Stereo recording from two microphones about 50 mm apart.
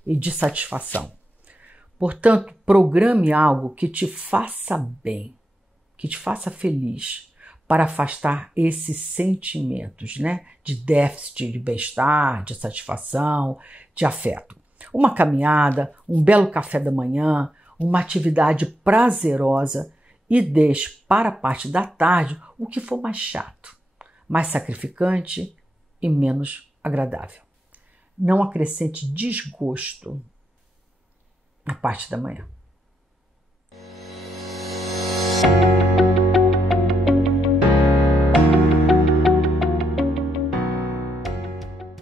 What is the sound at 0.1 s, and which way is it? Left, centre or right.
Speech, right.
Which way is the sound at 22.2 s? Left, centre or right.
Right.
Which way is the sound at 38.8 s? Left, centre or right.
Centre.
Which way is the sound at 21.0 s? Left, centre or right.
Right.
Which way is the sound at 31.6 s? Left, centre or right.
Right.